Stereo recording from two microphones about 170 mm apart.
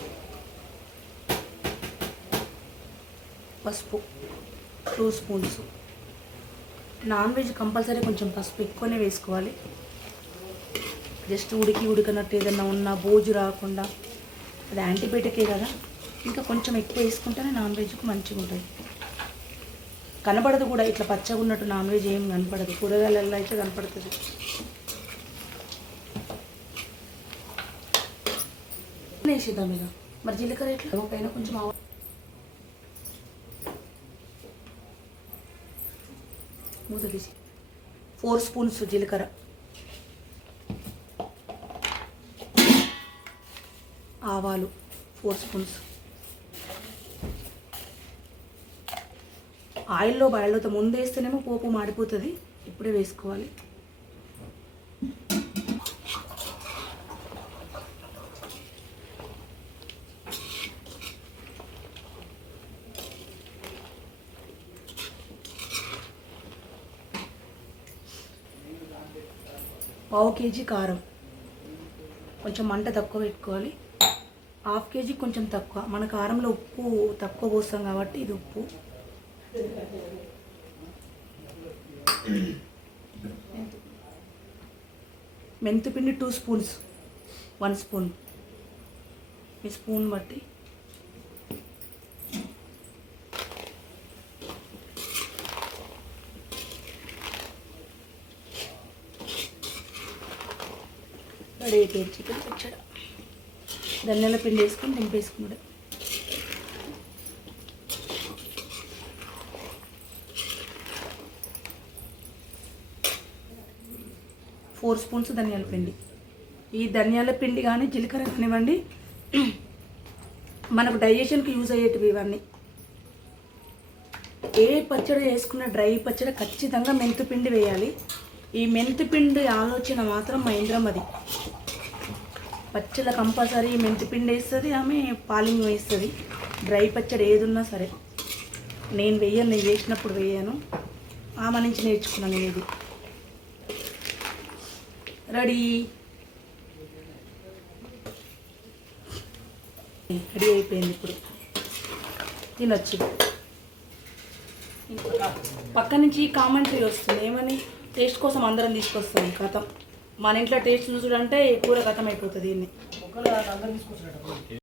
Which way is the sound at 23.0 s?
5° right (ahead or behind).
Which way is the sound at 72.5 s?
Centre (ahead or behind).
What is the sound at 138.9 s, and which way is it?
A woman's voice, 5° left (ahead or behind).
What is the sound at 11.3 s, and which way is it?
Speech, 5° left (ahead or behind).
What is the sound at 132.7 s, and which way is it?
A woman's voice, 5° left (ahead or behind).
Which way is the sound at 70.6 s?
Centre (ahead or behind).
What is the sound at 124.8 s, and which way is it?
A woman's voice, 15° left (ahead or behind).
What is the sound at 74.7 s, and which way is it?
Speech, 10° right (ahead or behind).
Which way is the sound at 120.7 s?
10° left (ahead or behind).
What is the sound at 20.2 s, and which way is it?
Speech, 5° right (ahead or behind).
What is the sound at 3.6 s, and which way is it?
Speech, 5° left (ahead or behind).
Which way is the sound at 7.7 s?
20° left (ahead or behind).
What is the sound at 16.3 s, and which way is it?
Speech, centre (ahead or behind).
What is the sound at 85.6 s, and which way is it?
Speech, centre (ahead or behind).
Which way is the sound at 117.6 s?
5° left (ahead or behind).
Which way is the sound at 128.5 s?
5° left (ahead or behind).